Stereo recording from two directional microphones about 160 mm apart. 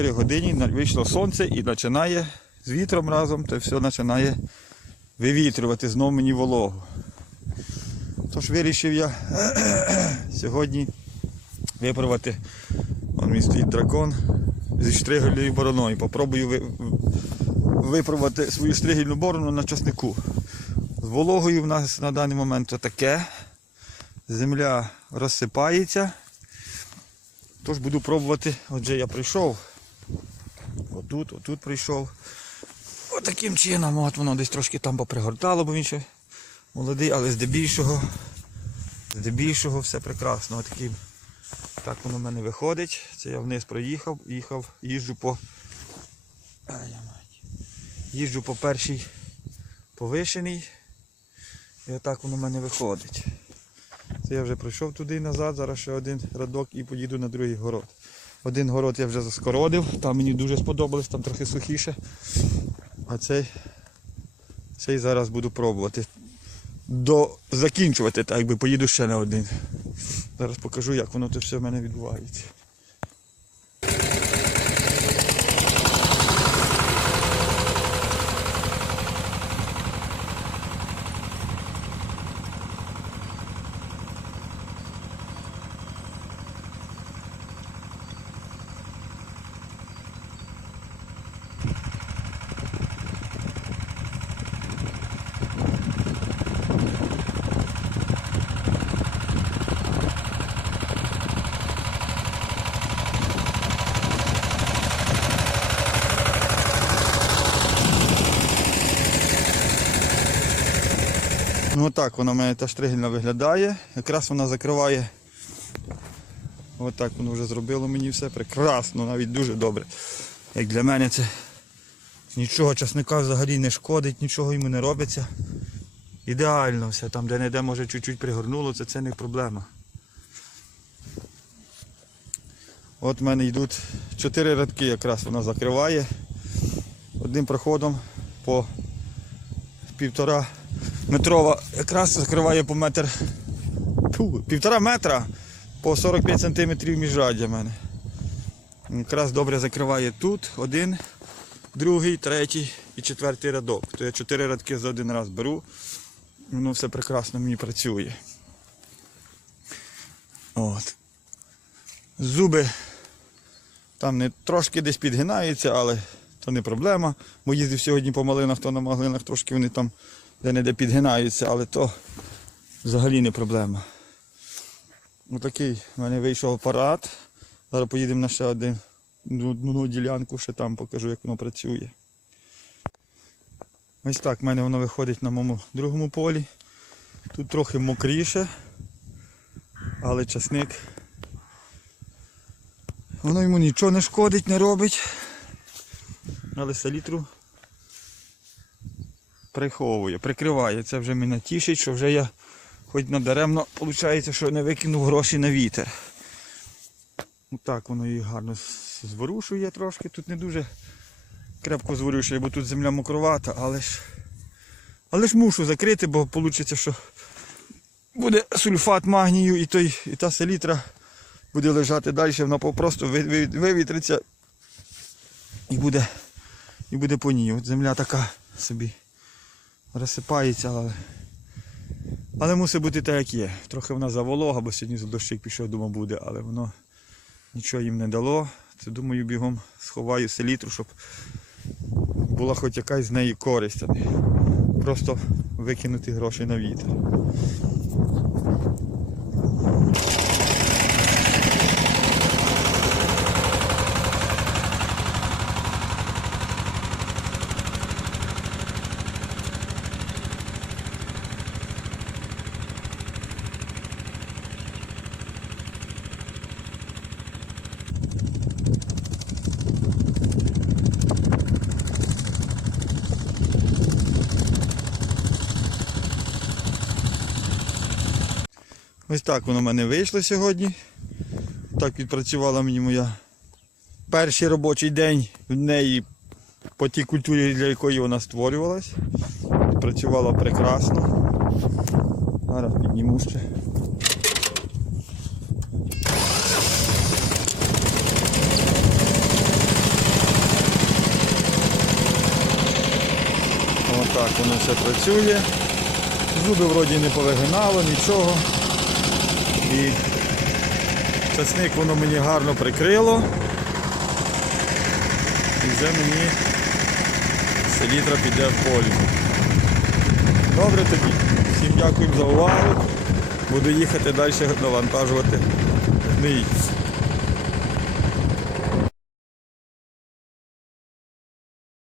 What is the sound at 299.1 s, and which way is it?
Vehicle, 55° left (ahead or behind).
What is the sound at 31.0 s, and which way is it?
Speech, 15° left (ahead or behind).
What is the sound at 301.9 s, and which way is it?
Vehicle, 45° left (ahead or behind).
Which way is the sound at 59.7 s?
40° right (ahead or behind).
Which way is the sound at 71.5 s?
10° left (ahead or behind).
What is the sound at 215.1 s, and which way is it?
Speech, 15° left (ahead or behind).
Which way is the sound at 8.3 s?
15° left (ahead or behind).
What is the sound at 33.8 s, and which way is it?
Speech, centre (ahead or behind).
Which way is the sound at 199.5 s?
10° left (ahead or behind).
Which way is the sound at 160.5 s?
Centre (ahead or behind).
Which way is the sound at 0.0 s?
20° left (ahead or behind).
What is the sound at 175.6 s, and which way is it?
Speech, 20° left (ahead or behind).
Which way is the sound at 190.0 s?
15° left (ahead or behind).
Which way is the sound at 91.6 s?
15° right (ahead or behind).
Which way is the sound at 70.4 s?
5° left (ahead or behind).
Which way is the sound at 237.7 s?
10° left (ahead or behind).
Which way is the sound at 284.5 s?
15° left (ahead or behind).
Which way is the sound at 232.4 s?
10° left (ahead or behind).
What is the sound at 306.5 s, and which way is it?
Speech, 35° left (ahead or behind).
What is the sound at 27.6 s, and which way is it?
Speech, 15° left (ahead or behind).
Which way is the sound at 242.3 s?
15° left (ahead or behind).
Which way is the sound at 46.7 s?
30° right (ahead or behind).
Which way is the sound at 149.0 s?
10° left (ahead or behind).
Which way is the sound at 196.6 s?
10° left (ahead or behind).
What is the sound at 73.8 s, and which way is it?
Vehicle, 90° left.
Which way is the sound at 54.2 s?
5° left (ahead or behind).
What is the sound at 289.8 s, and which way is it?
Speech, 15° left (ahead or behind).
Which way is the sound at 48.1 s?
20° right (ahead or behind).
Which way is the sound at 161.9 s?
15° right (ahead or behind).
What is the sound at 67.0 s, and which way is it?
Speech, 5° left (ahead or behind).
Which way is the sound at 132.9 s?
15° left (ahead or behind).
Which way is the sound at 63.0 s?
10° left (ahead or behind).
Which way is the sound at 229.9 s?
15° left (ahead or behind).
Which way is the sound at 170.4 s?
15° left (ahead or behind).